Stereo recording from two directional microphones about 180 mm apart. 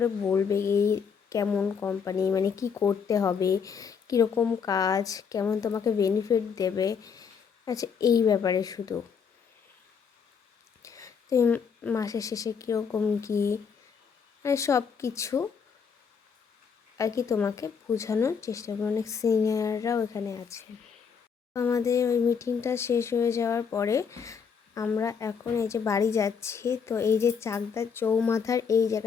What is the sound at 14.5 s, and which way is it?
Speech, 15° left (ahead or behind).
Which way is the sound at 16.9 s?
15° left (ahead or behind).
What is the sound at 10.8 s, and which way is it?
A woman's voice, 20° left (ahead or behind).